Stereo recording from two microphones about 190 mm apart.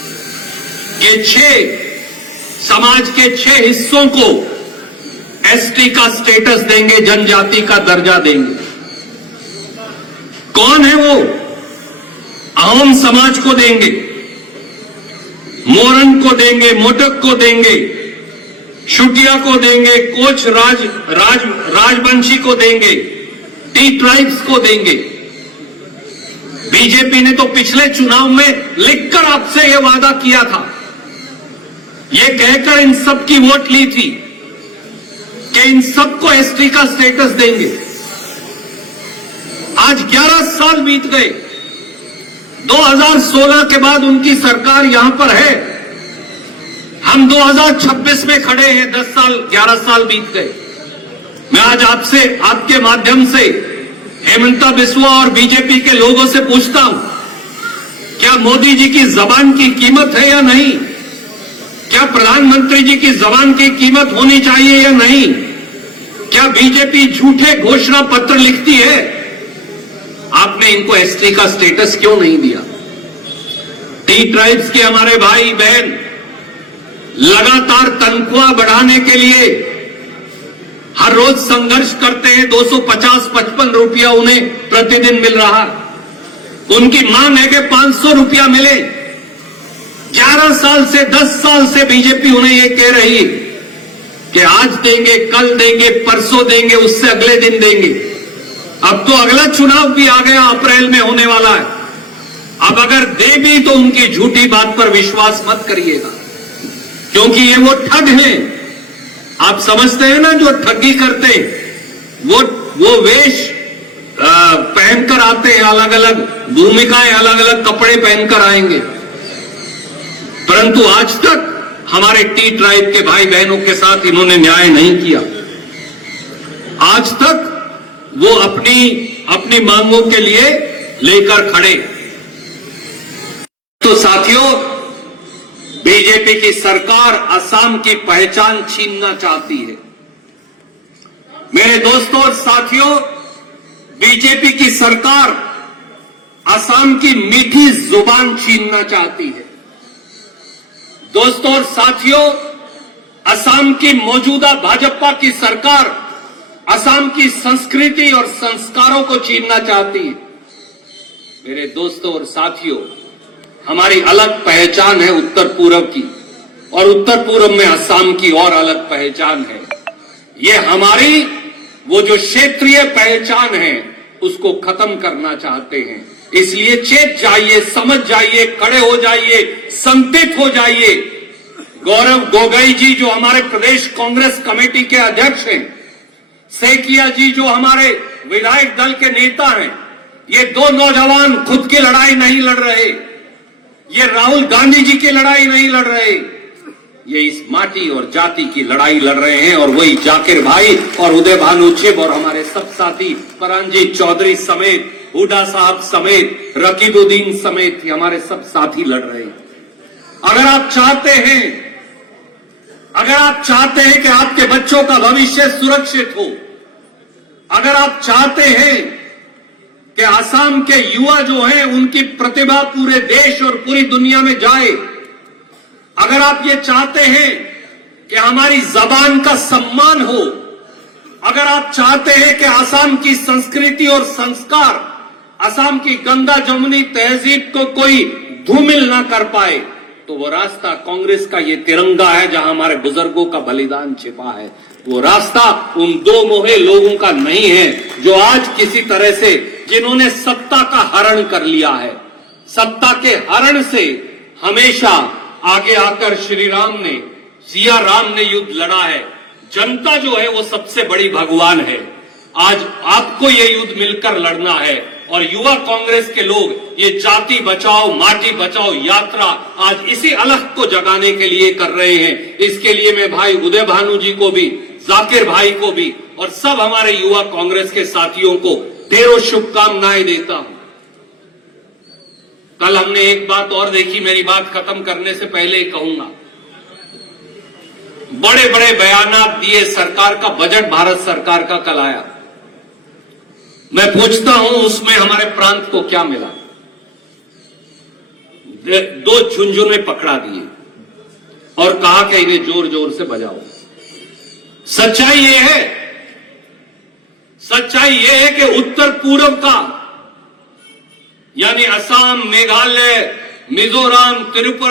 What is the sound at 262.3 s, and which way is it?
A man's voice, 25° right (ahead or behind).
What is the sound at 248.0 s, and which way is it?
A man's voice, 25° right (ahead or behind).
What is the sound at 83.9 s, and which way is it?
A man's voice, 25° right (ahead or behind).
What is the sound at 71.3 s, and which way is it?
A man's voice, 30° right (ahead or behind).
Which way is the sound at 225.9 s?
25° right (ahead or behind).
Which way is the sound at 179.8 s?
30° right (ahead or behind).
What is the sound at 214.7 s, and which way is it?
A man's voice, 25° right (ahead or behind).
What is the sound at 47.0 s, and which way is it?
A man's voice, 30° right (ahead or behind).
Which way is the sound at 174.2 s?
25° right (ahead or behind).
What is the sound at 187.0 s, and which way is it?
A man's voice, 25° right (ahead or behind).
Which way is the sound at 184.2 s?
25° right (ahead or behind).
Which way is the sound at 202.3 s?
25° right (ahead or behind).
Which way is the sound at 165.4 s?
25° right (ahead or behind).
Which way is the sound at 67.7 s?
25° right (ahead or behind).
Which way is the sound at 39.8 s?
30° right (ahead or behind).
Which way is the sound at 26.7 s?
30° right (ahead or behind).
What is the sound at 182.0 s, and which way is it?
A man's voice, 30° right (ahead or behind).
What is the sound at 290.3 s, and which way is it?
A man's voice, 30° right (ahead or behind).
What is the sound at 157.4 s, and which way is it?
A man's voice, 25° right (ahead or behind).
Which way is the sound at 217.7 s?
25° right (ahead or behind).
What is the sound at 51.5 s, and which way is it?
A man's voice, 30° right (ahead or behind).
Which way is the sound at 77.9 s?
25° right (ahead or behind).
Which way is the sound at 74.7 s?
30° right (ahead or behind).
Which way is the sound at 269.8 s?
25° right (ahead or behind).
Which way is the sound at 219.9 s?
25° right (ahead or behind).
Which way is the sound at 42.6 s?
30° right (ahead or behind).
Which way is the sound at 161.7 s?
25° right (ahead or behind).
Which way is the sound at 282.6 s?
30° right (ahead or behind).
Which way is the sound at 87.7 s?
25° right (ahead or behind).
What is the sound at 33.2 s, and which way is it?
A man's voice, 30° right (ahead or behind).